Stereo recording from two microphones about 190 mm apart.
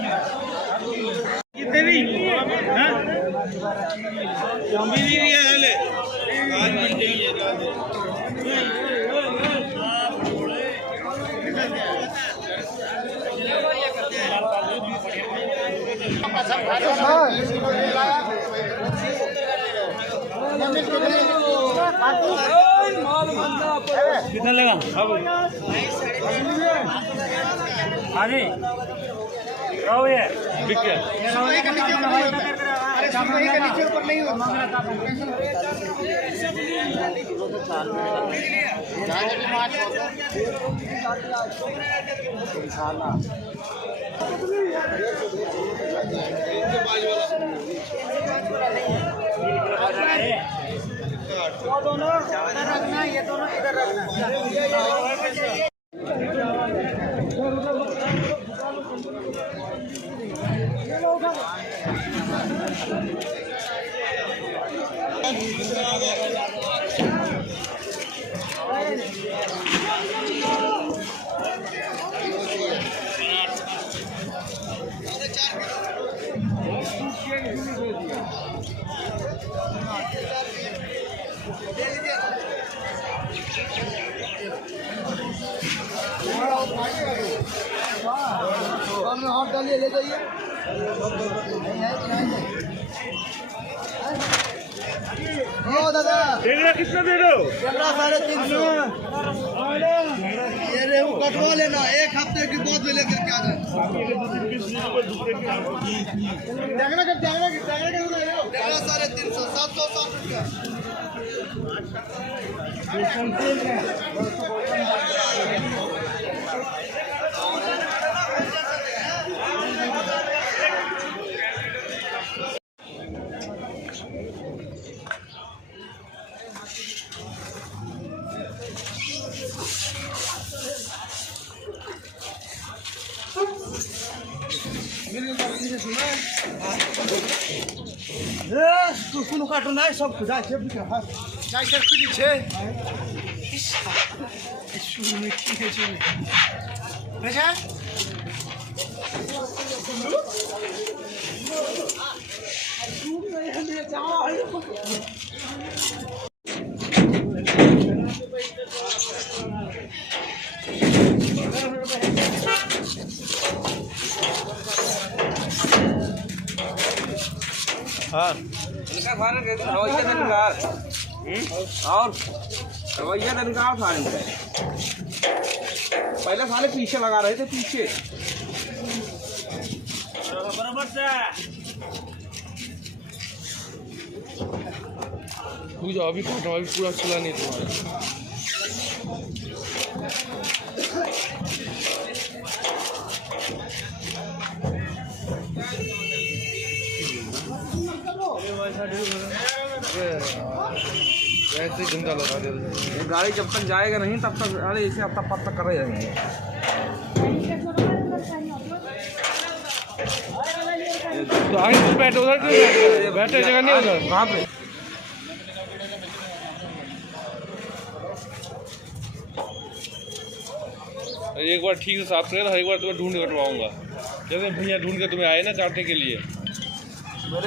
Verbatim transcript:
कितना लगा? हाँ जी रहो ये ऊपर नहीं वो दोनों इधर रखना, ये दोनों इधर रखना। हाथ डालिए, ले जाइए। ओ दादा कितना दे रहे हो? साढ़े तीन सौ। ये रेहू कटवा लेना, एक हफ्ते की बाद में लेकर क्या जाए। देखना कब देखना देखना साढ़े तीन सौ सात सौ सात रुपया। कुनो कार्टुन आए सब खुदा छे बिका हां चाय सर पीडी छे शुरू में की है छे बेटा शुरू में हमें जाओ हाँ इनका खाने के रवैया का निकाल और रवैया का निकाल खाने में पहले साले पीछे लगा रहे थे पीछे बराबर से तू जो अभी काटो अभी पूरा चला नहीं तुम्हारा ऐसे जिंदा लगा दे गाड़ी जब तक जाएगा नहीं तब तक अरे इसे अब तक पत तक कर रहे जाएंगे तो आगे तो बैठो उधर क्यों बैठे जगह नहीं उधर कहाँ पे एक बार ठीक से साफ करें तो हर एक बार तुम्हें ढूंढ के कटवाऊंगा जैसे भैया ढूंढ के तुम्हें आए ना काटने के लिए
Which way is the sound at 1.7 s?
90° right.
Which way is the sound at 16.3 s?
Centre (ahead or behind).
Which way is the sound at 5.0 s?
65° right (ahead or behind).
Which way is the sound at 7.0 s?
30° right (ahead or behind).